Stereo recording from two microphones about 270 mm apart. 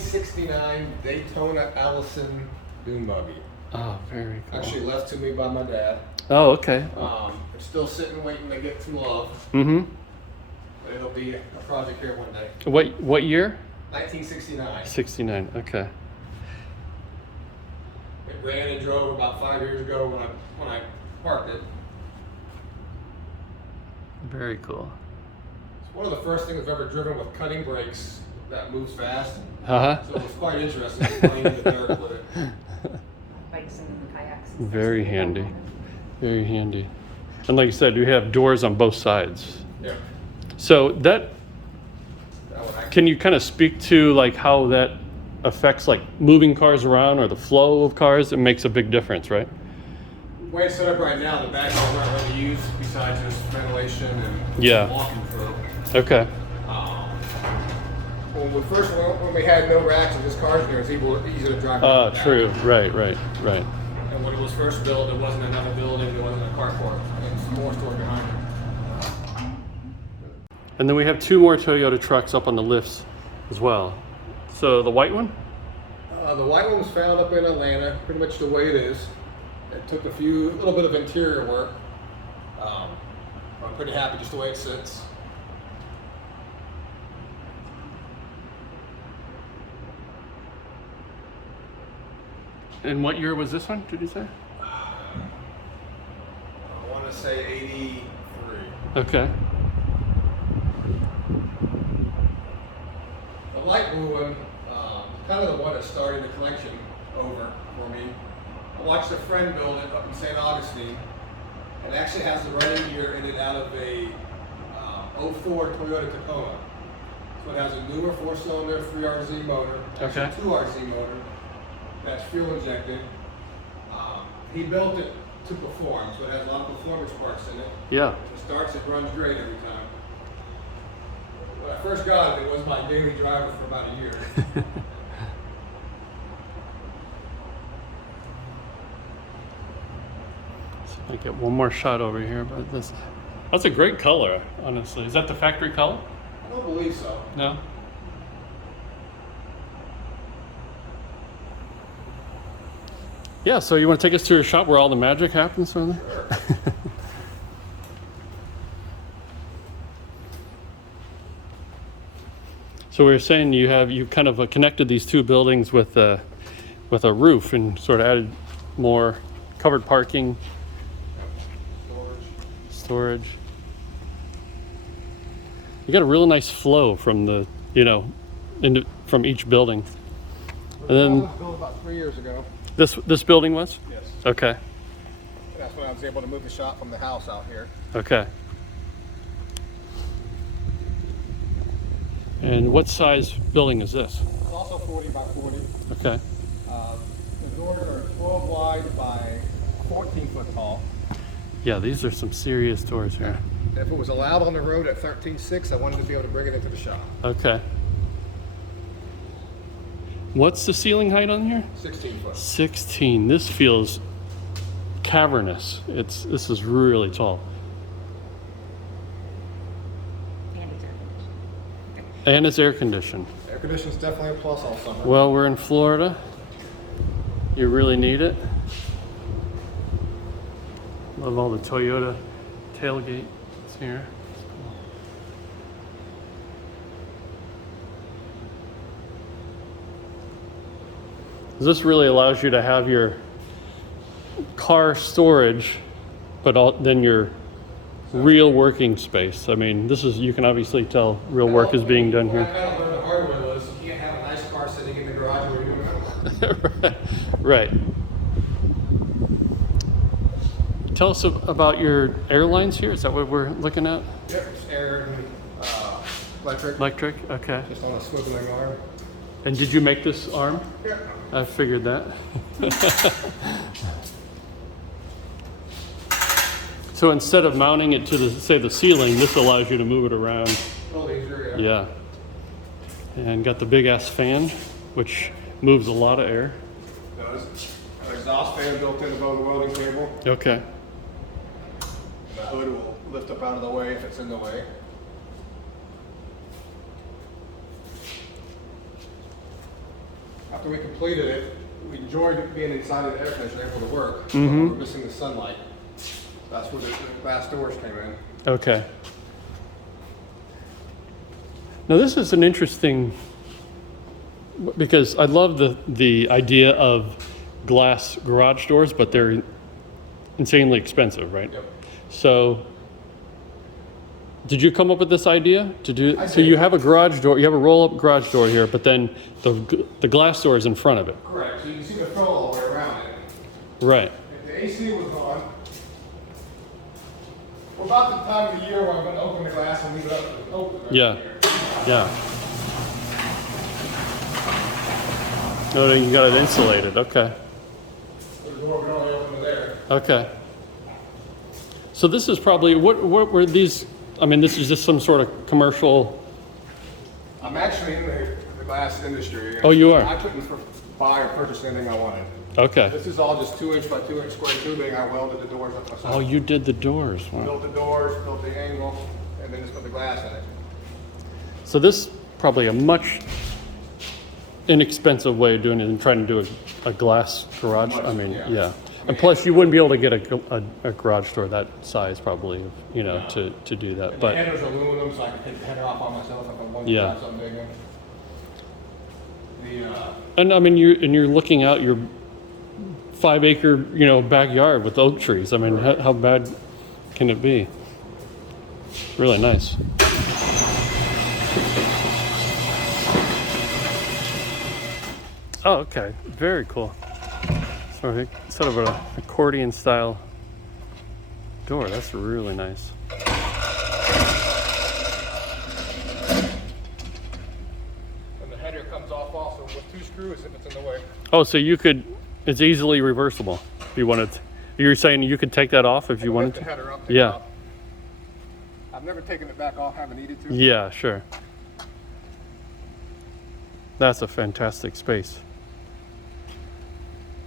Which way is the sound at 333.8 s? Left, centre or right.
Left.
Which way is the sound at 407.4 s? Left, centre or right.
Centre.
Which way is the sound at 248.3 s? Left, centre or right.
Left.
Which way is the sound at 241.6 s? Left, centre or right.
Centre.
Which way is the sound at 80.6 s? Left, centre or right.
Right.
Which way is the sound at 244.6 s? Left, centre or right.
Centre.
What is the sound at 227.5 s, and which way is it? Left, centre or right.
Speech, centre.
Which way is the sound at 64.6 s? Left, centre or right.
Left.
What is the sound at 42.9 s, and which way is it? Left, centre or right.
Speech, centre.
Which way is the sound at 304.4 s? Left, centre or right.
Centre.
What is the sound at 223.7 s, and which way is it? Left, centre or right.
Speech, right.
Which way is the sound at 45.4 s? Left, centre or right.
Centre.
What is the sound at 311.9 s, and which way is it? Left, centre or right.
Speech, centre.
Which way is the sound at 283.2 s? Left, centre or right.
Left.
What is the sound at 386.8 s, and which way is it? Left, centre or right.
Speech, centre.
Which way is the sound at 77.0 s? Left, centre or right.
Right.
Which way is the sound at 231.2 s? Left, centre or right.
Centre.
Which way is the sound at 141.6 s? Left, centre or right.
Centre.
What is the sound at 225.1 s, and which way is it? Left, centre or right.
Speech, centre.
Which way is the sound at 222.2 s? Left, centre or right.
Centre.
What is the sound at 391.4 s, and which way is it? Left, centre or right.
A man's voice, left.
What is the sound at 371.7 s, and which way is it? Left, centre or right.
A man's voice, centre.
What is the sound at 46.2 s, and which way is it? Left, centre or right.
Speech, left.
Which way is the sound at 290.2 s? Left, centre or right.
Left.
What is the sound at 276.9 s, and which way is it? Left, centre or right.
A man's voice, centre.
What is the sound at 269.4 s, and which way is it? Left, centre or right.
Speech, centre.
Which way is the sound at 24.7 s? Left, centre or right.
Centre.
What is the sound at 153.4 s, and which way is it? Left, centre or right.
Speech, centre.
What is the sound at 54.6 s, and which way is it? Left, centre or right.
Speech, centre.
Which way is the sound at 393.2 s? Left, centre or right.
Left.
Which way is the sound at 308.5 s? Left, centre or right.
Centre.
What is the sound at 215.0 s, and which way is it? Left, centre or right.
Speech, centre.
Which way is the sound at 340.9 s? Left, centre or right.
Centre.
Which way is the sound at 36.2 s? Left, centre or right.
Centre.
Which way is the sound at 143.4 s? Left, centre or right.
Left.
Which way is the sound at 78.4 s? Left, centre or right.
Right.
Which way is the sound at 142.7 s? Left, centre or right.
Centre.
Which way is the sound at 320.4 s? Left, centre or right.
Left.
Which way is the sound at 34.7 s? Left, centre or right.
Centre.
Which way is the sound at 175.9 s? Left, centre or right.
Centre.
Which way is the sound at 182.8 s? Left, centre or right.
Centre.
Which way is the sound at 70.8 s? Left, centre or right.
Centre.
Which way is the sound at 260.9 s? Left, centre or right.
Centre.